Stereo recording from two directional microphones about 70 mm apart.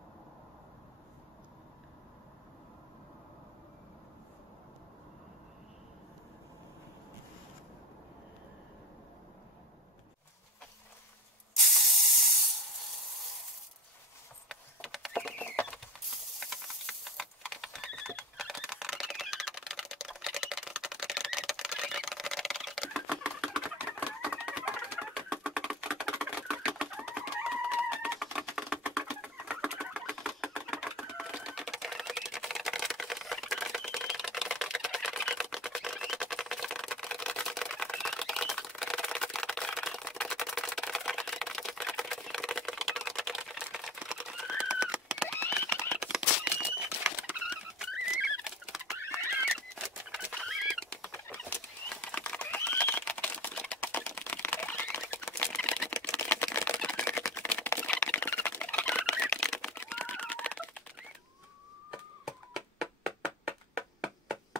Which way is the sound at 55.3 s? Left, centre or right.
Centre.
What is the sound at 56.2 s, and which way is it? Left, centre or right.
Typewriter, left.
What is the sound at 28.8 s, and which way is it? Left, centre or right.
Bird, centre.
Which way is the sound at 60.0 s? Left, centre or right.
Left.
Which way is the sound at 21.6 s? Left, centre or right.
Centre.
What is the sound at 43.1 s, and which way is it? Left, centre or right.
Typewriter, centre.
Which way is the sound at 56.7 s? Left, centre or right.
Centre.